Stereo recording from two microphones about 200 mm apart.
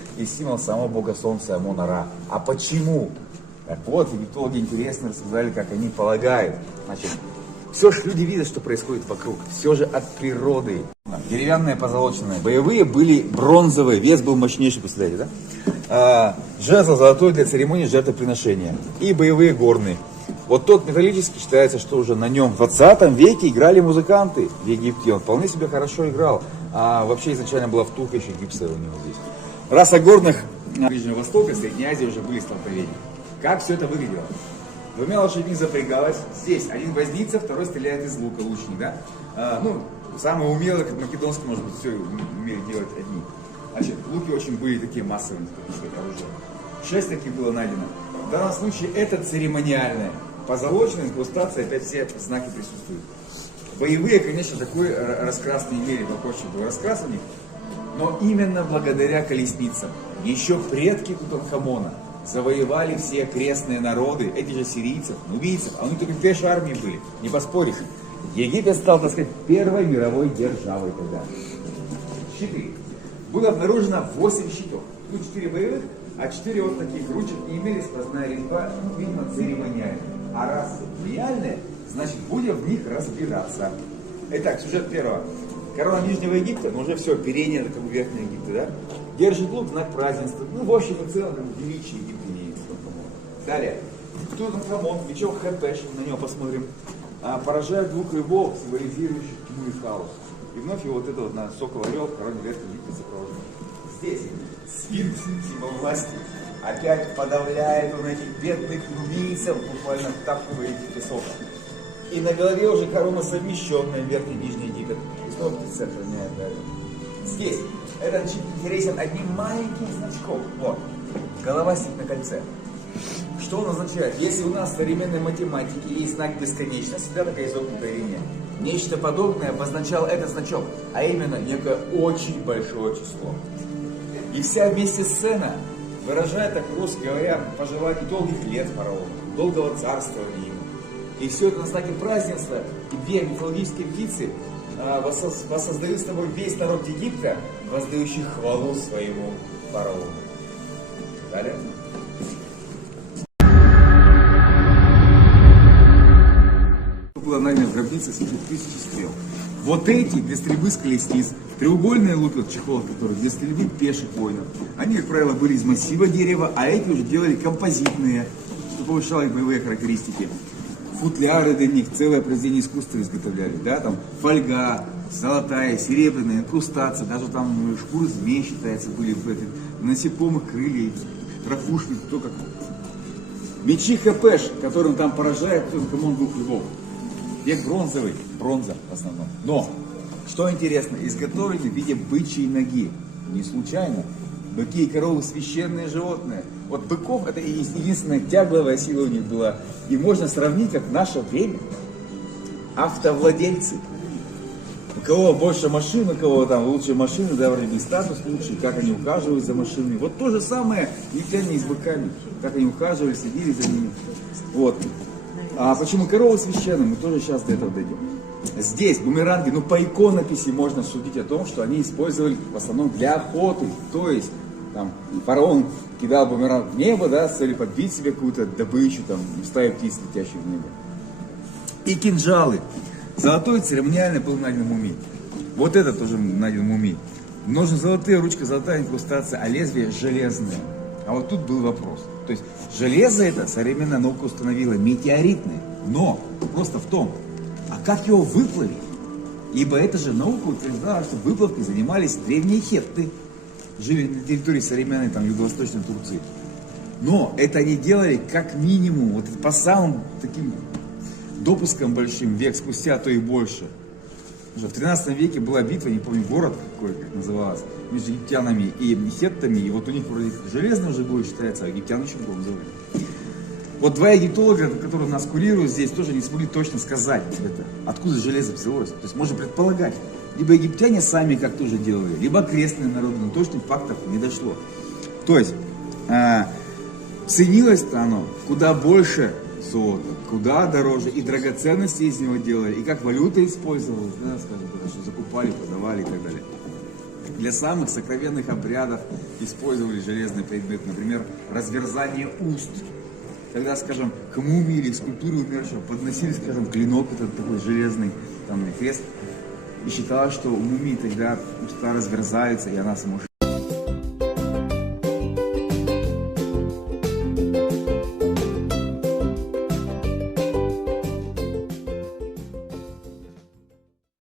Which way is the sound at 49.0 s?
35° left (ahead or behind).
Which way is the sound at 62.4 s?
30° left (ahead or behind).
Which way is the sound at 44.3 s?
40° left (ahead or behind).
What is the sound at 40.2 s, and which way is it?
Speech, 50° left (ahead or behind).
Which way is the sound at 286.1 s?
55° left (ahead or behind).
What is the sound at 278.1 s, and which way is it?
A man's voice, 55° left (ahead or behind).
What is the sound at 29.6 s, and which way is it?
A man's voice, 45° right (ahead or behind).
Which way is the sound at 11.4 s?
30° right (ahead or behind).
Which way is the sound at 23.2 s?
35° right (ahead or behind).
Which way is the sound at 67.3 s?
25° left (ahead or behind).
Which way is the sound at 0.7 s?
15° right (ahead or behind).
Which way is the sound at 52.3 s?
45° left (ahead or behind).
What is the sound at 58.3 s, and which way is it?
A man's voice, 45° left (ahead or behind).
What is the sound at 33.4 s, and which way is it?
A man's voice, 40° left (ahead or behind).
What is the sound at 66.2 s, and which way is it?
Speech, 35° left (ahead or behind).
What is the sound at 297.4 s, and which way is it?
Speech, 55° left (ahead or behind).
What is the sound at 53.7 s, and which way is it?
A man's voice, 45° left (ahead or behind).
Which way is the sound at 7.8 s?
10° right (ahead or behind).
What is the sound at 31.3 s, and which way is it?
A man's voice, 40° left (ahead or behind).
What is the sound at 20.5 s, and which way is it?
A man's voice, 35° right (ahead or behind).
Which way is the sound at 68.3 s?
5° right (ahead or behind).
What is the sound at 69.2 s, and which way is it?
Speech, 50° right (ahead or behind).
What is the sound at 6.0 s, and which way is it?
A man's voice, 10° right (ahead or behind).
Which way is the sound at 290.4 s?
55° left (ahead or behind).